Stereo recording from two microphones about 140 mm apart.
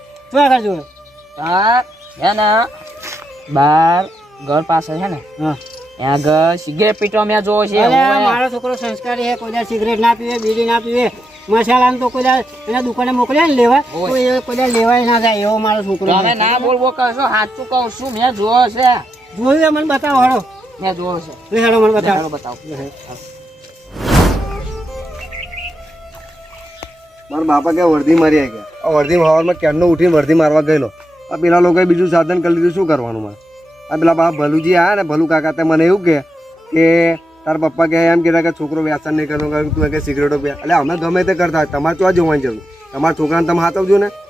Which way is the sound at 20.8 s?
25° right (ahead or behind).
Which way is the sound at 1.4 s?
25° right (ahead or behind).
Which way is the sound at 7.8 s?
Centre (ahead or behind).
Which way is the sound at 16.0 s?
55° right (ahead or behind).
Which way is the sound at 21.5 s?
5° right (ahead or behind).